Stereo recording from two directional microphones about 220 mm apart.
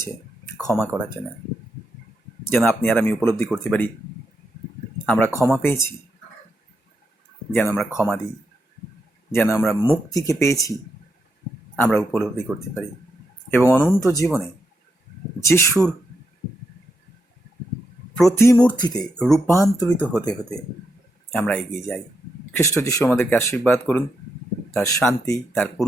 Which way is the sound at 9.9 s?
15° left (ahead or behind).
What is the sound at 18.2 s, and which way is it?
Speech, 10° left (ahead or behind).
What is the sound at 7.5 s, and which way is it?
Speech, 5° left (ahead or behind).